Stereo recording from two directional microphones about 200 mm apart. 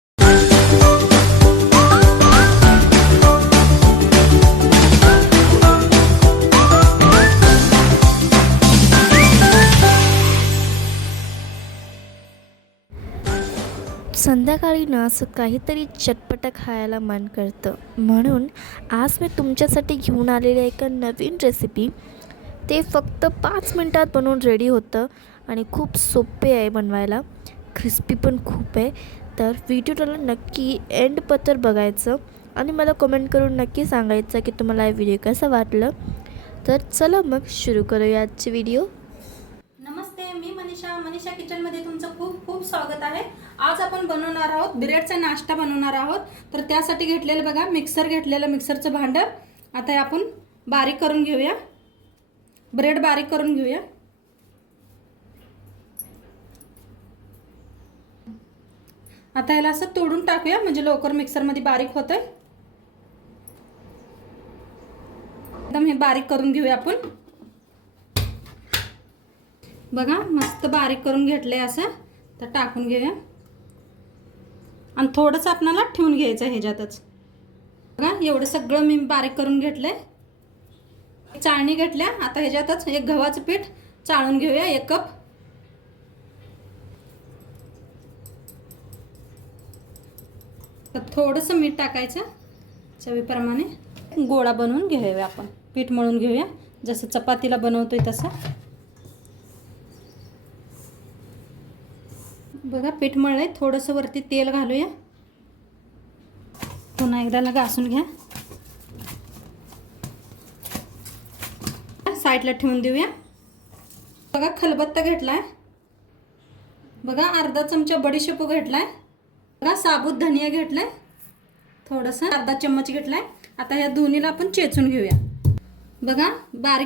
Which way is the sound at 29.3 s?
50° right (ahead or behind).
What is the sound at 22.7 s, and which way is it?
A woman's voice, 50° right (ahead or behind).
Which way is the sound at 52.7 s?
50° right (ahead or behind).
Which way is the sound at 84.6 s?
45° right (ahead or behind).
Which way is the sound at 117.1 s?
45° right (ahead or behind).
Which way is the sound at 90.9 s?
45° right (ahead or behind).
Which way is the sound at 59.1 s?
55° right (ahead or behind).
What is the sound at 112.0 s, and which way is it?
A woman's voice, 40° left (ahead or behind).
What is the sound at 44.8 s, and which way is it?
A woman's voice, 50° right (ahead or behind).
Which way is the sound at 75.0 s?
35° right (ahead or behind).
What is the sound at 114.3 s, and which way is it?
A woman's voice, 45° right (ahead or behind).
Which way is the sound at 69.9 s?
40° right (ahead or behind).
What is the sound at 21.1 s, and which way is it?
A woman's voice, 50° right (ahead or behind).